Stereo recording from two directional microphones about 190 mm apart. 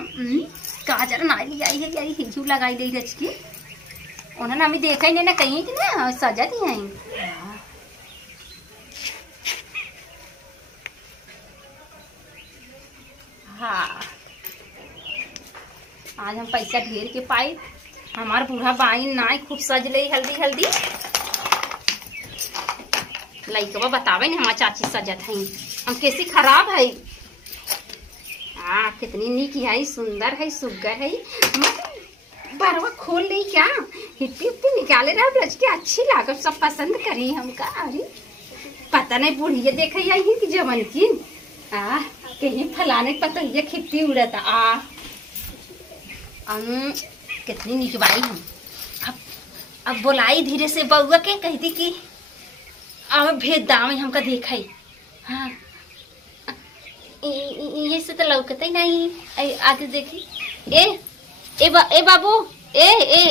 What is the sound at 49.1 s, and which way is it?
A woman's voice, 5° right (ahead or behind).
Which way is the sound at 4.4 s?
10° right (ahead or behind).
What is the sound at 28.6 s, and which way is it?
A child's voice, 10° right (ahead or behind).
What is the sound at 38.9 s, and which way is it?
A child's voice, 5° right (ahead or behind).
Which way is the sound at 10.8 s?
65° left (ahead or behind).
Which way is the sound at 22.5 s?
15° right (ahead or behind).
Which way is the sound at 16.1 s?
10° right (ahead or behind).